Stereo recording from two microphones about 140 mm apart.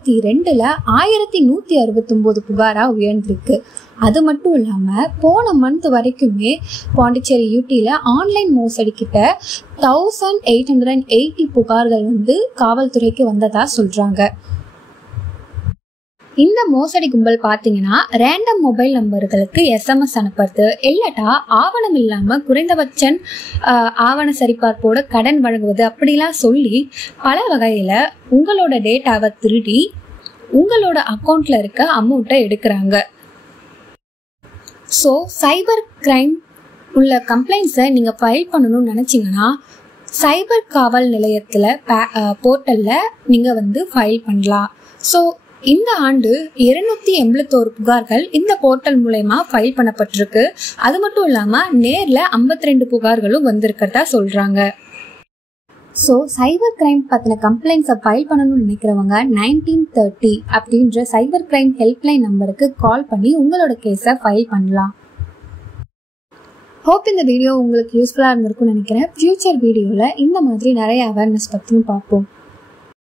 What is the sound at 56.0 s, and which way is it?
A woman's voice, 5° right (ahead or behind).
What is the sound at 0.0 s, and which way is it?
A woman's voice, centre (ahead or behind).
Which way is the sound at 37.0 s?
10° right (ahead or behind).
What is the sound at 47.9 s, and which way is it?
A woman's voice, 5° right (ahead or behind).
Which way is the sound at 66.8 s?
5° left (ahead or behind).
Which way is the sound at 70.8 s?
5° left (ahead or behind).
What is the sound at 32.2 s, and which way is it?
A woman's voice, 5° right (ahead or behind).